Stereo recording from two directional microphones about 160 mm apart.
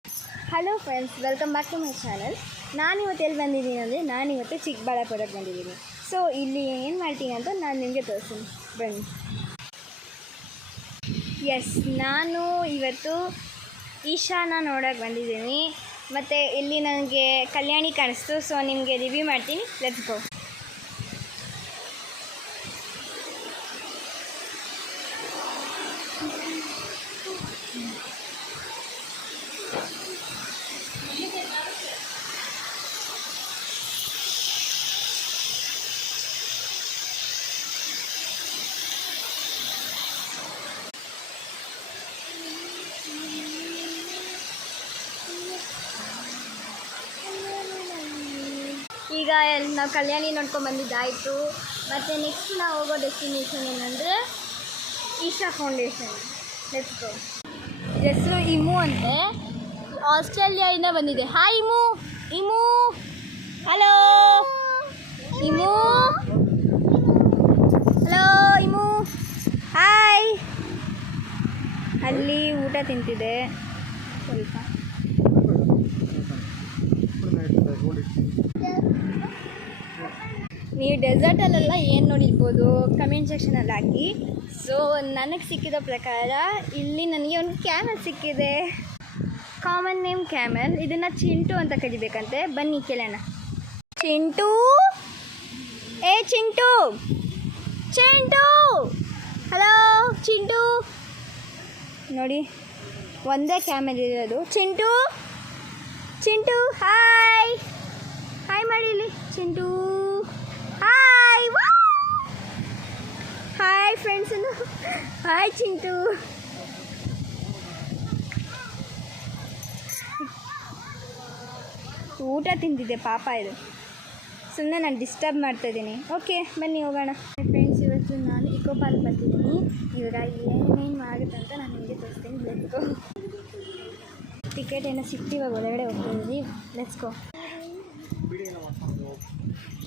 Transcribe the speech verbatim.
Hello friends, welcome back to my channel. ನಾನಿವತ್ತು ಎಲ್ಲಿ ಬಂದಿದ್ದೀನಿ ಅಂದರೆ ನಾನಿವತ್ತು ಚಿಕ್ಕಬಳ್ಳಾಪುರಕ್ಕೆ ಬಂದಿದ್ದೀನಿ. ಸೊ ಇಲ್ಲಿ ಏನು ಮಾಡ್ತೀನಿ ಅಂತ ನಾನು ನಿಮಗೆ ತೋರಿಸ್ತೀನಿ, ಬನ್ನಿ. ಎಸ್, ನಾನು ಇವತ್ತು ಈಶಾನ ನೋಡೋಕ್ಕೆ ಬಂದಿದ್ದೀನಿ. ಮತ್ತು ಇಲ್ಲಿ ನನಗೆ ಕಲ್ಯಾಣಿ ಕಾಣಿಸ್ತು, ಸೊ ನಿಮಗೆ ರಿವ್ಯೂ ಮಾಡ್ತೀನಿ. Let's go. ಈಗ ನಾವು ಕಲ್ಯಾಣಿ ನೋಡ್ಕೊಂಡು ಬಂದಿದ್ದಾಯಿತು. ಮತ್ತು ನೆಕ್ಸ್ಟ್ ನಾವು ಹೋಗೋ ಡೆಸ್ಟಿನೇಷನ್ ಏನಂದರೆ ಈಶಾ ಫೌಂಡೇಶನ್. Let's go. ಹೆಸರು ಇಮು ಅಂತೆ, ಆಸ್ಟ್ರೇಲಿಯಾದಿಂದ ಬಂದಿದೆ. ಹಾಯ್ ಇಮು. ಇಮು ಹಲೋ. ಇಮು ಹಲೋ. ಇಮು ಹಾಯ್. ಅಲ್ಲಿ ಊಟ ತಿಂತಿದೆ ಸ್ವಲ್ಪ. ನೀವು ಡೆಸರ್ಟಲ್ಲೆಲ್ಲ ಏನು ನೋಡಿರ್ಬೋದು ಕಮೆಂಟ್ ಸೆಕ್ಷನಲ್ಲಿ ಹಾಕಿ. ಸೊ ನನಗೆ ಸಿಕ್ಕಿದ ಪ್ರಕಾರ ಇಲ್ಲಿ ನನಗೆ ಒಂದು ಕ್ಯಾಮೆಲ್ ಸಿಕ್ಕಿದೆ. Common name camel. ಇದನ್ನು ಚಿಂಟು ಅಂತ ಕರಿಬೇಕಂತೆ. ಬನ್ನಿ ಕೇಳೋಣ. ಚಿಂಟು, ಏ ಚಿಂಟು. ಚಿಂಟು ಹಲೋ. ಚಿಂಟು ನೋಡಿ, ಒಂದೇ ಕ್ಯಾಮೆಲ್ ಇರೋದು. ಚಿಂಟು ಚಿಂಟು ಹಾಯ್. ಹಾಯ್ ಮಾಡಿ ಇಲ್ಲಿ. Chintu hi. Hi friends. Hi Chintu. ಊಟ ತಿಂದಿದೆ ಪಾಪ. ಇದು ಸುಮ್ಮನೆ ನಾನು ಡಿಸ್ಟರ್ಬ್ ಮಾಡ್ತಾಯಿದ್ದೀನಿ. ಓಕೆ ಬನ್ನಿ ಹೋಗೋಣ. ಫ್ರೆಂಡ್ಸ್, ಇವತ್ತು ನಾನು ಇಕೋ ಪಾರ್ಕ್ ಬರ್ತಿದ್ದೀನಿ. ಇವಾಗ ಏನೇನು ಆಗುತ್ತೆ ಅಂತ ನಾನು ನಿಮಗೆ ತೋರಿಸ್ತೀನಿ. Let's go. ಟಿಕೆಟ್ ಏನೋ ಸಿಕ್ತಿವಾಗ ಒಳಗಡೆ ಹೋಗ್ತಿದ್ದೀವಿ. Let's go.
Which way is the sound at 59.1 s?
25° right (ahead or behind).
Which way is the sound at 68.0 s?
20° right (ahead or behind).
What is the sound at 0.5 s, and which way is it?
A woman's voice, 20° right (ahead or behind).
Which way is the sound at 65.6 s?
30° right (ahead or behind).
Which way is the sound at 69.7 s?
15° right (ahead or behind).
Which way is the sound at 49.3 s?
Centre (ahead or behind).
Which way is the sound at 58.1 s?
15° right (ahead or behind).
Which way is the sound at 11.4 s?
15° right (ahead or behind).